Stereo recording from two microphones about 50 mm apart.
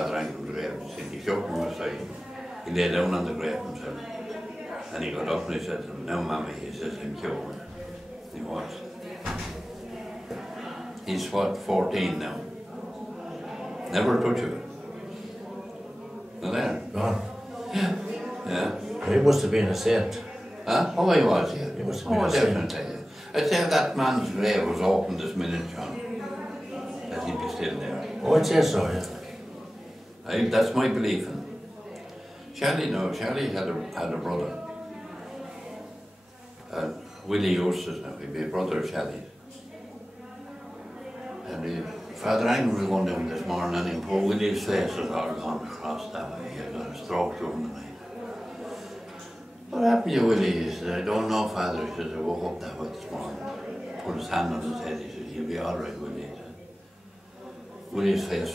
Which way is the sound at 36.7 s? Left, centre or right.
Centre.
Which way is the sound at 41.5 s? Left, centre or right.
Centre.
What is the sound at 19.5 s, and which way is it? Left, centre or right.
Speech, centre.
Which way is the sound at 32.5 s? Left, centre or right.
Centre.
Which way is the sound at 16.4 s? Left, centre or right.
Centre.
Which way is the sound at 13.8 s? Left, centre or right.
Centre.